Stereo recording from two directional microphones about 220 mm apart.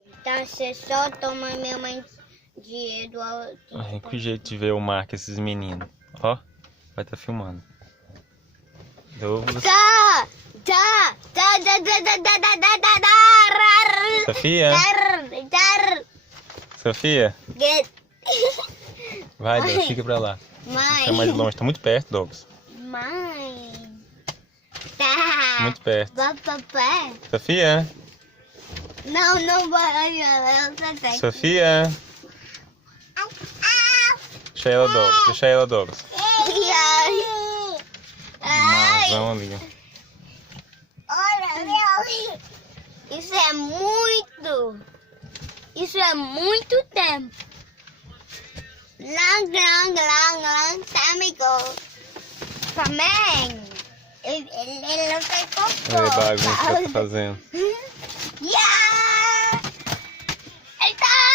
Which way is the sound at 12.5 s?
5° left (ahead or behind).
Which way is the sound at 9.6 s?
5° right (ahead or behind).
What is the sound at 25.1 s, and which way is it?
Sheep, 5° left (ahead or behind).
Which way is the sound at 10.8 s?
10° left (ahead or behind).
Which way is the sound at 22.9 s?
10° left (ahead or behind).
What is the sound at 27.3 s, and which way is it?
Speech, centre (ahead or behind).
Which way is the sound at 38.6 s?
5° right (ahead or behind).